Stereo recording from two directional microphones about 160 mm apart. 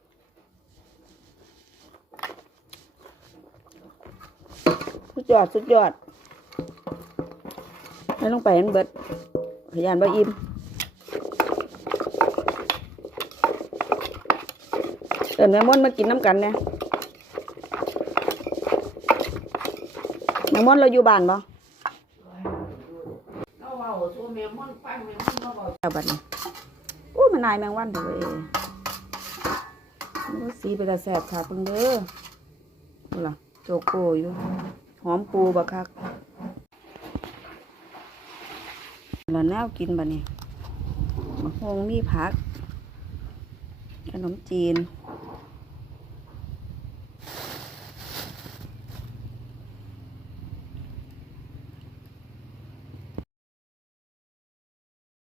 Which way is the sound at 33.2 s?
25° right (ahead or behind).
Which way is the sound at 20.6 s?
35° left (ahead or behind).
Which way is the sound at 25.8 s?
20° right (ahead or behind).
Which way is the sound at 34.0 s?
15° right (ahead or behind).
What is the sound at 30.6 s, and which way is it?
Speech, 25° right (ahead or behind).